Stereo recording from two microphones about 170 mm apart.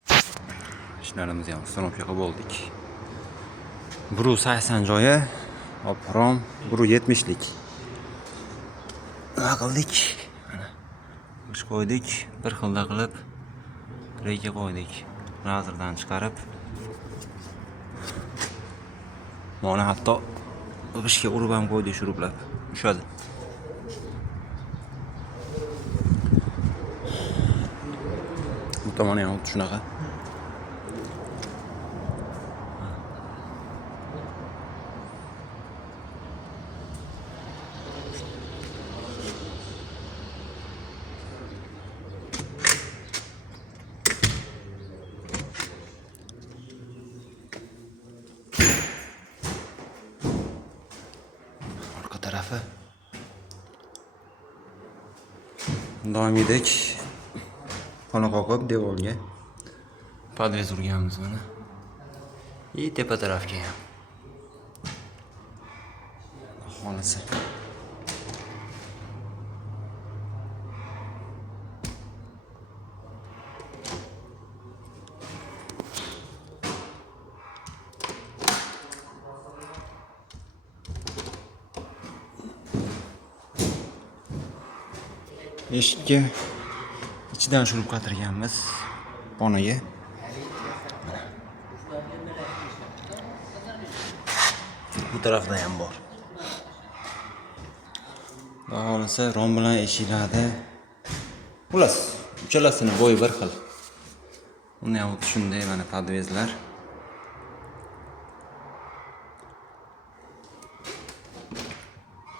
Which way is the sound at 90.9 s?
35° left (ahead or behind).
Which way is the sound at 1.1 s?
Centre (ahead or behind).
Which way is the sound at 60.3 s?
Centre (ahead or behind).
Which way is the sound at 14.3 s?
Centre (ahead or behind).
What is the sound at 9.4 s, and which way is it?
Speech, 20° left (ahead or behind).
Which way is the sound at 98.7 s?
25° left (ahead or behind).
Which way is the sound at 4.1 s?
10° left (ahead or behind).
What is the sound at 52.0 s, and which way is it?
Dog, centre (ahead or behind).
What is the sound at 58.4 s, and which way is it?
A man's voice, 10° left (ahead or behind).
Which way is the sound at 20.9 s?
10° right (ahead or behind).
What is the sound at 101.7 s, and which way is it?
A man's voice, 40° left (ahead or behind).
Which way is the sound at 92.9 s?
10° left (ahead or behind).